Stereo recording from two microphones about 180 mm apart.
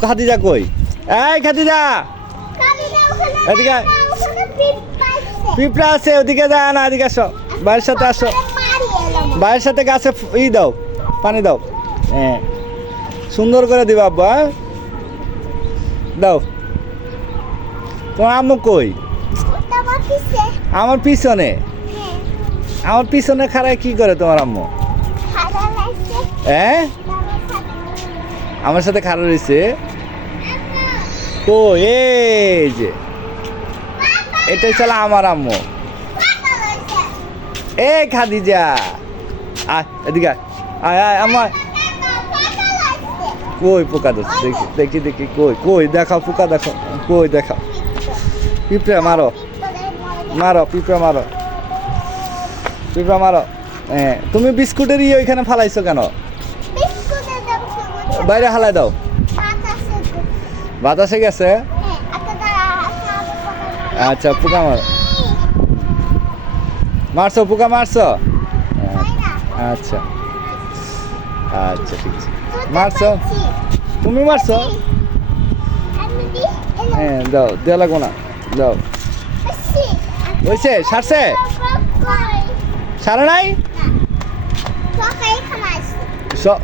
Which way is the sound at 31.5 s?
25° right (ahead or behind).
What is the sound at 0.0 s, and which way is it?
Speech, 20° right (ahead or behind).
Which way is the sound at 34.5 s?
20° right (ahead or behind).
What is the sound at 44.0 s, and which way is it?
Speech, 15° right (ahead or behind).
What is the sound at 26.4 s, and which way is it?
Speech, 20° right (ahead or behind).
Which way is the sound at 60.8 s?
15° right (ahead or behind).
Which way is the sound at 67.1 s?
20° right (ahead or behind).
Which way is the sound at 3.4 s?
20° right (ahead or behind).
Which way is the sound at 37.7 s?
15° right (ahead or behind).